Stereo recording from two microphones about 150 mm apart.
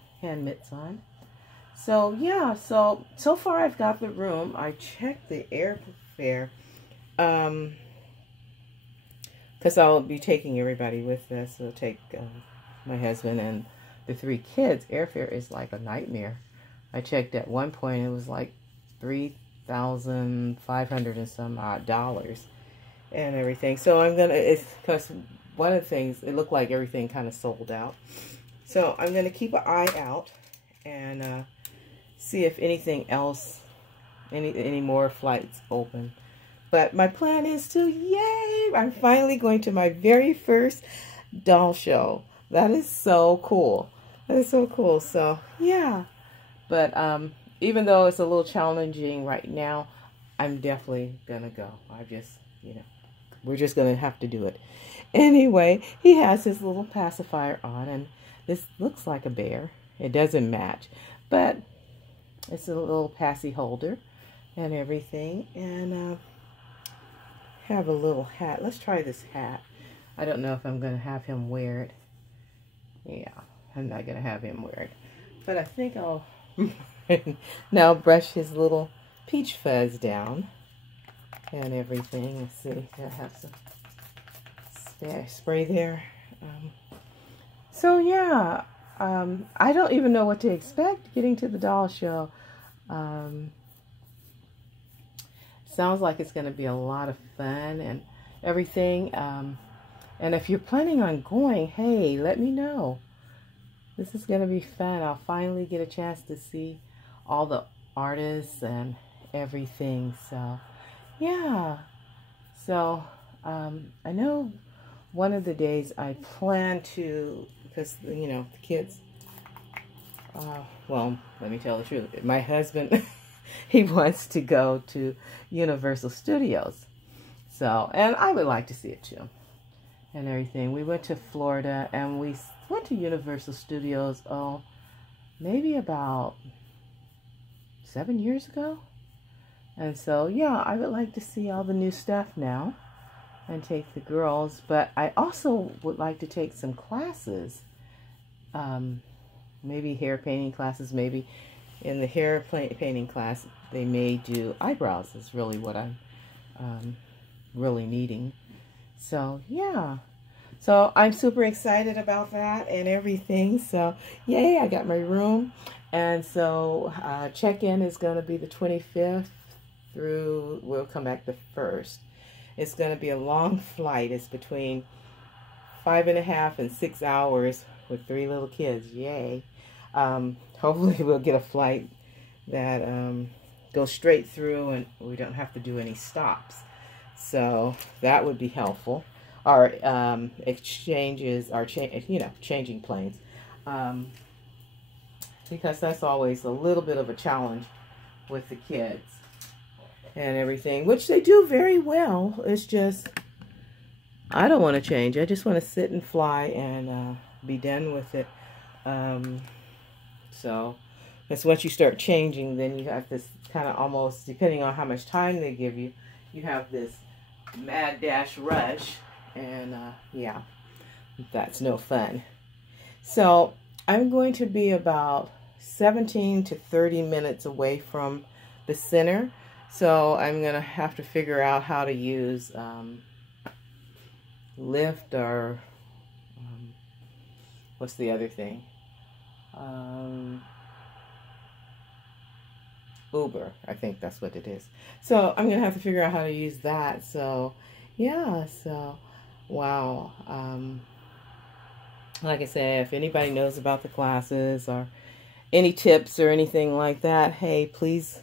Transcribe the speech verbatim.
hand mitts on. So yeah, so so far I've got the room. I checked the airfare um because I'll be taking everybody with this. I'll take uh, my husband and the three kids. Airfare is like a nightmare. I checked at one point, it was like three thousand five hundred and some odd dollars and everything. So I'm gonna, it's because one of the things, it looked like everything kind of sold out. So I'm gonna keep an eye out and uh, see if anything else, any any more flights open. But my plan is to, yay, I'm finally going to my very first doll show. That is so cool. That is so cool. So, yeah. But um, even though it's a little challenging right now, I'm definitely going to go. I just, you know, we're just going to have to do it. Anyway, he has his little pacifier on, and this looks like a bear. It doesn't match, but it's a little passy holder and everything. And uh, have a little hat. Let's try this hat. I don't know if I'm going to have him wear it. Yeah, I'm not going to have him wear it. But I think I'll now brush his little peach fuzz down and everything. Let's see. I have some spray, spray there. Um, so, yeah. Um, I don't even know what to expect getting to the doll show. Um... Sounds like it's going to be a lot of fun and everything. Um, and if you're planning on going, hey, let me know. This is going to be fun. I'll finally get a chance to see all the artists and everything. So, yeah. So, um, I know one of the days I plan to, because, you know, the kids, uh, well, let me tell the truth. My husband... he wants to go to Universal Studios. So, and I would like to see it too. And everything. We went to Florida and we went to Universal Studios, oh, maybe about seven years ago. And so, yeah, I would like to see all the new stuff now and take the girls. But I also would like to take some classes. Um, maybe hair painting classes, maybe... In the hair painting class, they may do eyebrows is really what I'm um, really needing. So, yeah. So, I'm super excited about that and everything. So, yay, I got my room. And so, uh, check-in is going to be the twenty-fifth through, we'll come back the first. It's going to be a long flight. It's between five and a half and six hours with three little kids. Yay. Um, hopefully we'll get a flight that um, goes straight through and we don't have to do any stops. So that would be helpful. Our um, exchanges are, cha you know, changing planes. Um, because that's always a little bit of a challenge with the kids and everything, which they do very well. It's just, I don't want to change. I just want to sit and fly and uh, be done with it. Um, So, because once you start changing, then you have this kind of almost, depending on how much time they give you, you have this mad dash rush. And, uh, yeah, that's no fun. So, I'm going to be about seventeen to thirty minutes away from the center. So, I'm going to have to figure out how to use um, Lyft or, um, what's the other thing? Um, Uber, I think that's what it is. So I'm gonna have to figure out how to use that. So yeah, so wow. Um, like I said, if anybody knows about the classes or any tips or anything like that, hey, please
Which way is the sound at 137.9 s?
20° left (ahead or behind).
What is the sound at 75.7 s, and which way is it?
Speech, 50° left (ahead or behind).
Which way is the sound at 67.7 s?
55° left (ahead or behind).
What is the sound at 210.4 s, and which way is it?
Speech, 35° left (ahead or behind).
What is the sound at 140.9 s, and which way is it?
Speech, 20° left (ahead or behind).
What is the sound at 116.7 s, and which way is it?
Speech, 45° left (ahead or behind).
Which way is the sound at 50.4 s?
45° left (ahead or behind).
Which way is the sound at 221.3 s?
35° left (ahead or behind).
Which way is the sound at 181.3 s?
70° left (ahead or behind).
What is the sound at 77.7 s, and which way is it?
Speech, 25° left (ahead or behind).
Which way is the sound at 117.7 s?
60° left (ahead or behind).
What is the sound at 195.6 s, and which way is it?
Speech, 35° left (ahead or behind).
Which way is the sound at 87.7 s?
15° left (ahead or behind).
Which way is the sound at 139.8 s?
25° left (ahead or behind).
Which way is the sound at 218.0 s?
15° left (ahead or behind).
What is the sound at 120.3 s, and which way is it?
Speech, 40° left (ahead or behind).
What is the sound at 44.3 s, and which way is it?
Speech, 65° left (ahead or behind).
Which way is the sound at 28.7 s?
65° left (ahead or behind).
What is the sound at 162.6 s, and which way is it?
Speech, 60° left (ahead or behind).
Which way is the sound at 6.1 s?
55° left (ahead or behind).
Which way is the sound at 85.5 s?
45° left (ahead or behind).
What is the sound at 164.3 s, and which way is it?
Speech, 40° left (ahead or behind).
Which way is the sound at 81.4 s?
50° left (ahead or behind).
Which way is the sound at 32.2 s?
55° left (ahead or behind).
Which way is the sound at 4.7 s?
45° left (ahead or behind).